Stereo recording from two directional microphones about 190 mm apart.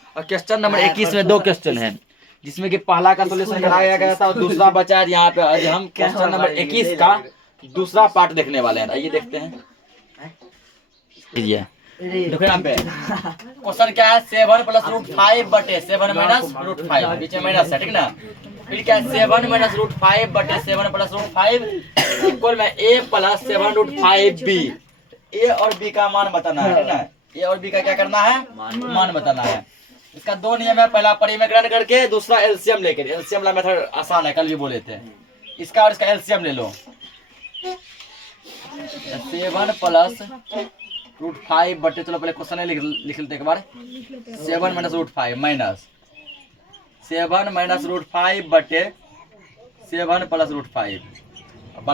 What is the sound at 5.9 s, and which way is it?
Speech, 20° left (ahead or behind).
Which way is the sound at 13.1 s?
20° left (ahead or behind).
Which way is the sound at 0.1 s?
Centre (ahead or behind).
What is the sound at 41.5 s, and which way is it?
Speech, 20° left (ahead or behind).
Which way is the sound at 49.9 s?
20° left (ahead or behind).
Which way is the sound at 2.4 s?
Centre (ahead or behind).